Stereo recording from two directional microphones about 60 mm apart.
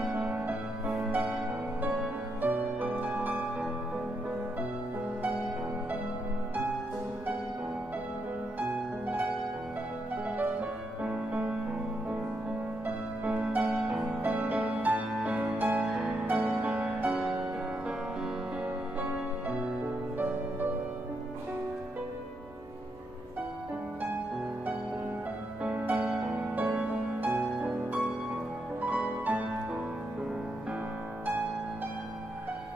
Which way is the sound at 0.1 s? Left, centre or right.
Right.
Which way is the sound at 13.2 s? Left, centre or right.
Right.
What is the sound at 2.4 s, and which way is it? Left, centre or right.
Music, right.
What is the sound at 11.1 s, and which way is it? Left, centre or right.
Music, right.